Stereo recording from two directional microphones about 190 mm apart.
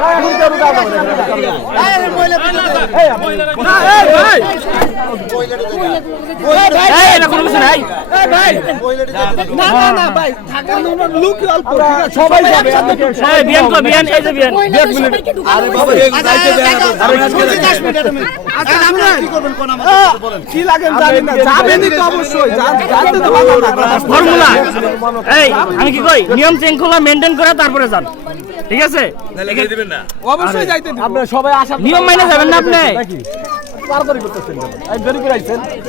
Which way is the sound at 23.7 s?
5° right (ahead or behind).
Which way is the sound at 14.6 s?
45° left (ahead or behind).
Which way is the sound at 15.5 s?
25° right (ahead or behind).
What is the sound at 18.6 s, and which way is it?
A man's voice, 40° left (ahead or behind).